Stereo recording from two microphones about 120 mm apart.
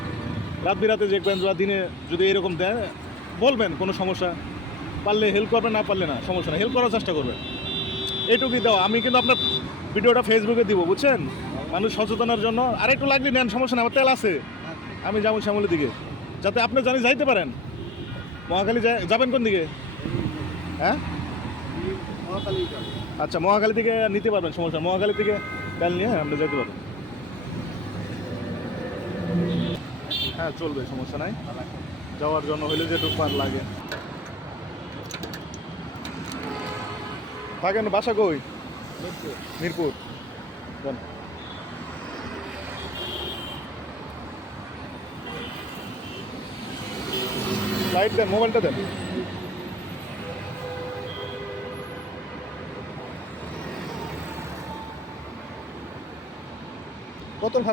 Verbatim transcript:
রাত বিরাতে দেখবেন বা দিনে যদি এরকম দেন বলবেন, কোনো সমস্যা পারলে হেল্প করবেন, না পারলে না সমস্যা না, হেল্প করার চেষ্টা করবেন, এইটুকুই দেওয়া। আমি কিন্তু আপনার ভিডিওটা ফেসবুকে দিব, বুঝছেন, মানুষ সচেতনের জন্য। আর একটু লাগলে নেন, সমস্যা না, আমার তেল আছে, আমি যাবো শ্যামলের দিকে, যাতে আপনি জানি যাইতে পারেন। মহাখালী যাবেন কোন দিকে? হ্যাঁ আচ্ছা, মহাখালী থেকে নিতে পারবেন, সমস্যা, মহাখালী থেকে তেল নিয়ে আপনি যাইতে পারবেন। হ্যাঁ চলবে, সমস্যা নাই, যাওয়ার জন্য হইলে যে পার লাগে। থাকেন বাসা কই? মিরপুর। লাইট দেন, মোবাইলটা দেন। কত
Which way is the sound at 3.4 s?
70° left (ahead or behind).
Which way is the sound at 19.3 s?
70° left (ahead or behind).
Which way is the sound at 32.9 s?
40° left (ahead or behind).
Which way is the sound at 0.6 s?
60° left (ahead or behind).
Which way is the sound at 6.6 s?
60° left (ahead or behind).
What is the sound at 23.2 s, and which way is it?
Speech, 55° left (ahead or behind).